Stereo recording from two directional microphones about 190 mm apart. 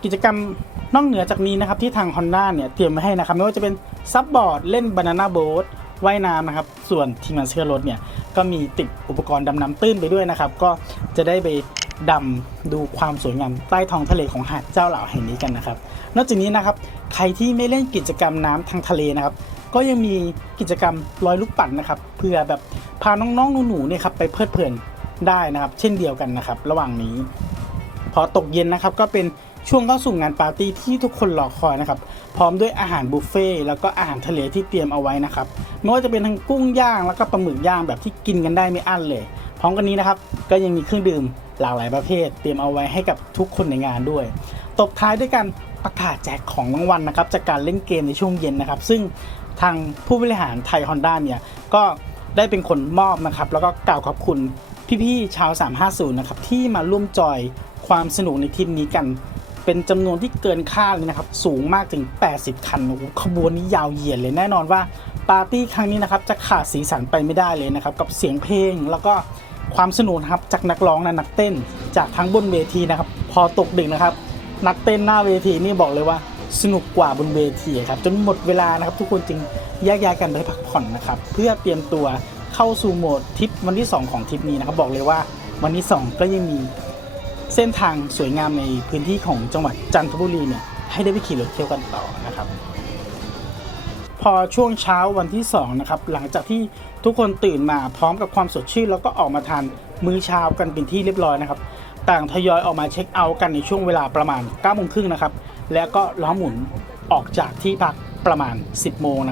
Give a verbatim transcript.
กิจกรรมนอกเหนือจากนี้นะครับที่ทาง Honda เนี่ยเตรียมไว้ให้นะครับไม่ว่าจะเป็นซับบอร์ดเล่น Banana Boat ว่ายน้ำนะครับส่วนทีมงานเชื่อรถเนี่ยก็มีติดอุปกรณ์ดำน้ำตื้นไปด้วยนะครับก็จะได้ไปดำดูความสวยงามใต้ท้องทะเลของหาดเจ้าหล่าแห่งนี้กันนะครับนอกจากนี้นะครับใครที่ไม่เล่นกิจกรรมน้ำทางทะเลนะครับก็ยังมีกิจกรรมลอยลูกปัดนะครับเพื่อแบบพาน้องๆหนูๆเนี่ยครับไปเพลิดเพลินได้นะครับเช่นเดียวกันนะครับระหว่างนี้พอตกเย็นนะครับก็เป็นช่วงเข้าสู่งานปาร์ตี้ที่ทุกคนรอคอยนะครับพร้อมด้วยอาหารบุฟเฟ่แล้วก็อาหารทะเลที่เตรียมเอาไว้นะครับไม่ว่าจะเป็นทั้งกุ้งย่างแล้วก็ปลาหมึกย่างแบบที่กินกันได้ไม่อั้นเลยพร้อมกันนี้นะครับก็ยังมีเครื่องดื่มหลากหลายประเภทเตรียมเอาไว้ให้กับทุกคนในงานด้วยตบท้ายด้วยการประกาศแจกของรางวัลนะครับจากการเล่นเกมในช่วงเย็นนะครับซึ่งทางผู้บริหารไทย Honda เนี่ยก็ได้เป็นคนมอบนะครับแล้วก็กล่าวขอบคุณพี่ๆชาวสามห้าศูนย์นะครับที่มาร่วมจอยความสนุกในทริปนี้กันเป็นจำนวนที่เกินคาดเลยนะครับสูงมากถึงแปดสิบคันโอ้โหขบวนนี้ยาวเหยียดเลยแน่นอนว่าปาร์ตี้ครั้งนี้นะครับจะขาดสีสันไปไม่ได้เลยนะครับกับเสียงเพลงแล้วก็ความสนุกนะครับจากนักร้องและนักเต้นจากทั้งบนเวทีนะครับพอตกดึกนะครับนักเต้นหน้าเวทีนี่บอกเลยว่าสนุกกว่าบนเวทีครับจนหมดเวลานะครับทุกคนจึงแยกย้ายกันไปพักผ่อนนะครับเพื่อเตรียมตัวเข้าสู่โหมดทริปวันที่สองของทริปนี้นะครับบอกเลยว่าวันที่สองก็ยังมีเส้นทางสวยงามในพื้นที่ของจังหวัดจันทบุรีเนี่ยให้ได้ไปขี่รถเที่ยวกันต่อนะครับพอช่วงเช้าวันที่สองนะครับหลังจากที่ทุกคนตื่นมาพร้อมกับความสดชื่นแล้วก็ออกมาทานมื้อเช้ากันเป็นที่เรียบร้อยนะครับต่างทยอยออกมาเช็คเอาท์กันในช่วงเวลาประมาณเก้าโมงครึ่งนะครับแล้วก็ล้อหมุนออกจากที่พักประมาณสิบโมง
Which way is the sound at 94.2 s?
10° left (ahead or behind).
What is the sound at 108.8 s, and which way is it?
Speech, 15° left (ahead or behind).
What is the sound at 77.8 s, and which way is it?
Speech, 30° left (ahead or behind).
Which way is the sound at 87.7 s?
35° left (ahead or behind).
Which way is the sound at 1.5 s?
35° left (ahead or behind).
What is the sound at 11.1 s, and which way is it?
Speech, centre (ahead or behind).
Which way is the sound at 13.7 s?
10° left (ahead or behind).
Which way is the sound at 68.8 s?
20° left (ahead or behind).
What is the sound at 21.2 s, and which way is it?
Speech, 15° left (ahead or behind).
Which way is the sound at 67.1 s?
35° left (ahead or behind).